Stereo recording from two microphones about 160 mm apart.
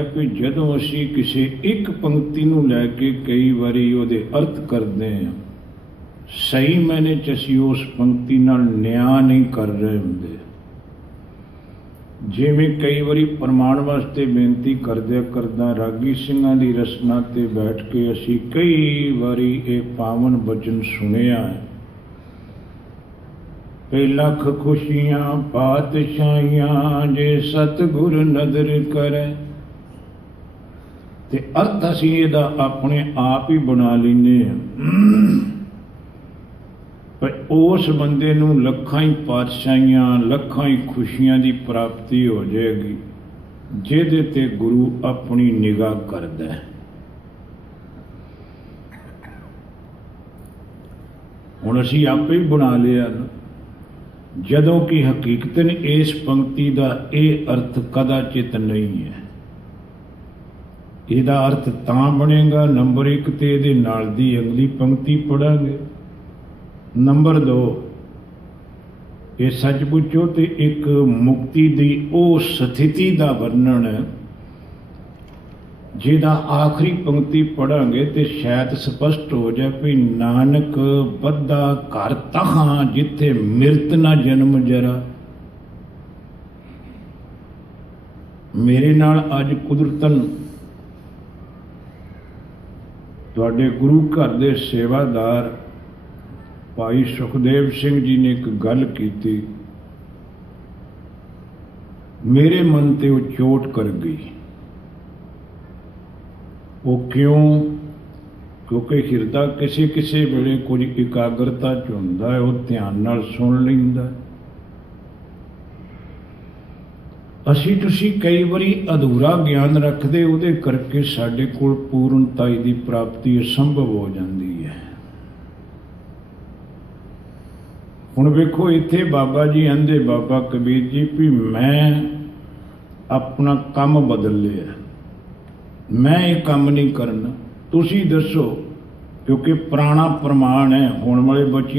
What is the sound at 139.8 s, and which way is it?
A man's voice, centre (ahead or behind).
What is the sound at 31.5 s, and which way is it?
Mantra, centre (ahead or behind).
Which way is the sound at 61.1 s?
Centre (ahead or behind).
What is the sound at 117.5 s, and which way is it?
A man's voice, centre (ahead or behind).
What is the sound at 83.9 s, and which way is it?
A man's voice, centre (ahead or behind).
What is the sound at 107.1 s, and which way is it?
A man's voice, centre (ahead or behind).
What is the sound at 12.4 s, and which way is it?
A man's voice, centre (ahead or behind).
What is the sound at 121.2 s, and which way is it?
A man's voice, centre (ahead or behind).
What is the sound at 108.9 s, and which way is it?
A man's voice, centre (ahead or behind).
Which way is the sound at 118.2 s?
Centre (ahead or behind).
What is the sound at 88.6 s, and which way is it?
A man's voice, centre (ahead or behind).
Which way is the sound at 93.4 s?
Centre (ahead or behind).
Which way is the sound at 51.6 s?
Centre (ahead or behind).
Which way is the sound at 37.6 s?
Centre (ahead or behind).